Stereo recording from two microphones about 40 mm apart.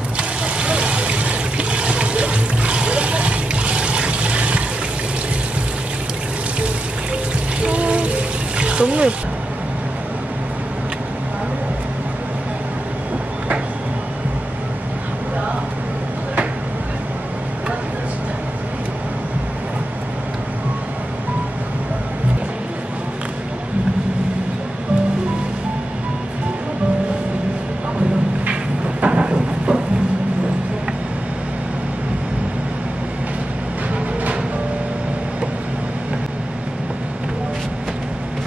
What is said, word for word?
너무 예뻐.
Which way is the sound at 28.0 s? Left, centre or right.
Right.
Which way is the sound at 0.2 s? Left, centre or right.
Right.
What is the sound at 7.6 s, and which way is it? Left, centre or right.
Music, right.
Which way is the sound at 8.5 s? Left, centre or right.
Right.